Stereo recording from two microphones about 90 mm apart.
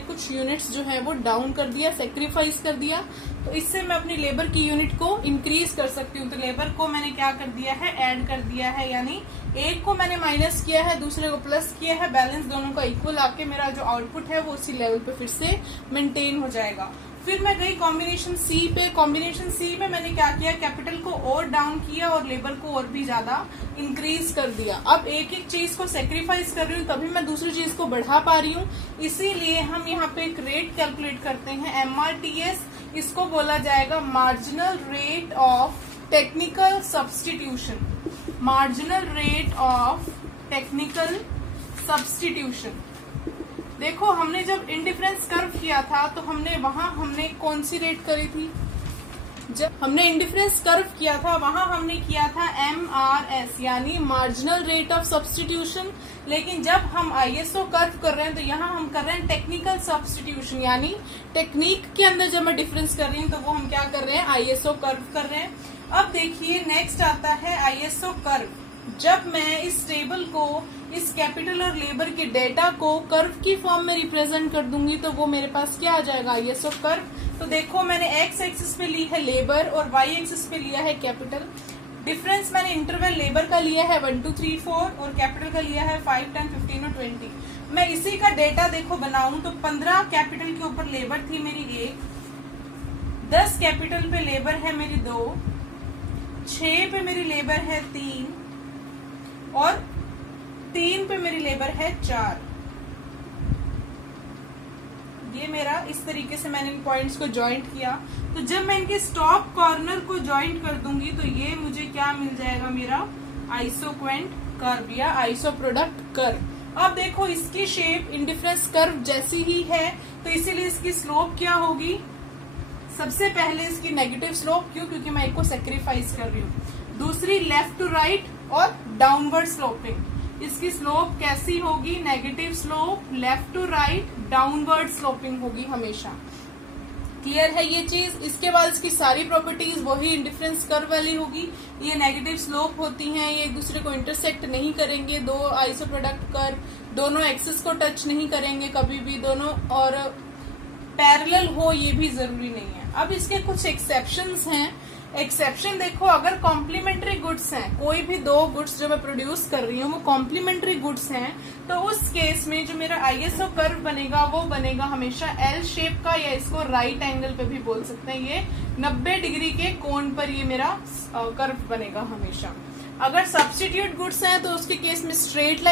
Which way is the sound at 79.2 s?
55° left (ahead or behind).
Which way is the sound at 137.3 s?
55° left (ahead or behind).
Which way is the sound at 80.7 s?
65° left (ahead or behind).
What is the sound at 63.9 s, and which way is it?
Speech, 60° left (ahead or behind).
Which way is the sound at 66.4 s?
35° left (ahead or behind).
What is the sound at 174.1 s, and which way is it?
A woman's voice, 45° left (ahead or behind).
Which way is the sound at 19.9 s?
30° left (ahead or behind).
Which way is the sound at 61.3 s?
55° left (ahead or behind).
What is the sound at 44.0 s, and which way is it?
A woman's voice, 15° left (ahead or behind).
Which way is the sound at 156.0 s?
20° left (ahead or behind).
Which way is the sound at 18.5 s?
70° left (ahead or behind).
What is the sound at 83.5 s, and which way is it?
Speech, 65° left (ahead or behind).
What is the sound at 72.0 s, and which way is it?
Speech, 40° left (ahead or behind).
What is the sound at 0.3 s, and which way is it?
A woman's voice, 55° left (ahead or behind).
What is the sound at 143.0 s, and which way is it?
A woman's voice, 55° left (ahead or behind).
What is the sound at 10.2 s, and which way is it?
A woman's voice, 40° left (ahead or behind).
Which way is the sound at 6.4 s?
20° left (ahead or behind).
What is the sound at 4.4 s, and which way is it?
A woman's voice, 55° left (ahead or behind).